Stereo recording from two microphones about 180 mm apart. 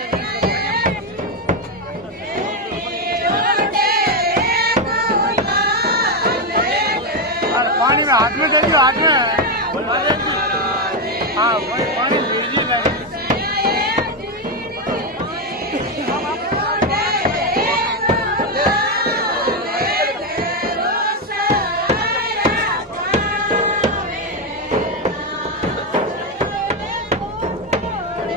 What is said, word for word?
पानी में हाथ में दे दियो, हाथ में हाँ पानी भेजिए मैं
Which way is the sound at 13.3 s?
60° right (ahead or behind).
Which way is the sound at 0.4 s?
60° right (ahead or behind).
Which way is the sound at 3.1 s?
55° right (ahead or behind).